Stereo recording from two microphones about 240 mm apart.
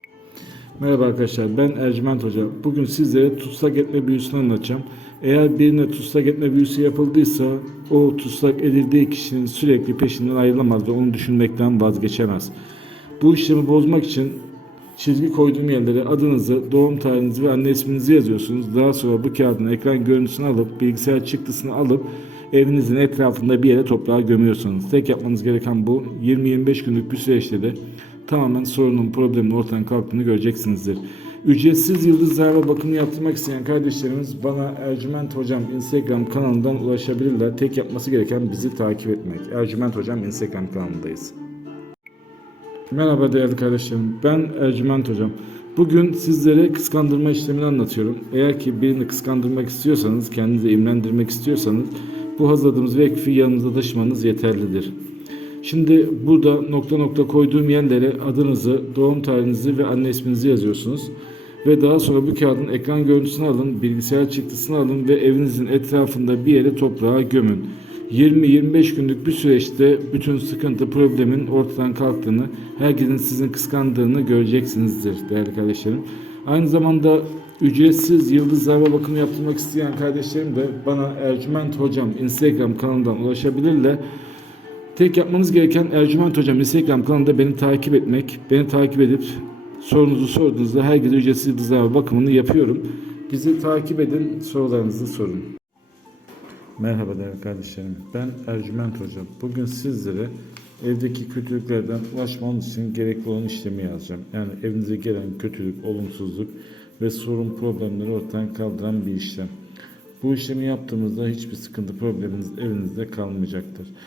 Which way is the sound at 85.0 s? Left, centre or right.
Right.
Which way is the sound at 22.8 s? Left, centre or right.
Right.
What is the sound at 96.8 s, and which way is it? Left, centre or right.
A man's voice, centre.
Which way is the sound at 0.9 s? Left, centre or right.
Right.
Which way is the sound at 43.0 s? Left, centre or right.
Right.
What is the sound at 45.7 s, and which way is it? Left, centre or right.
A man's voice, right.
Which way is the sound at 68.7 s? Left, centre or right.
Right.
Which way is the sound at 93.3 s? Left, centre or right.
Centre.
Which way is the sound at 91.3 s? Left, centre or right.
Right.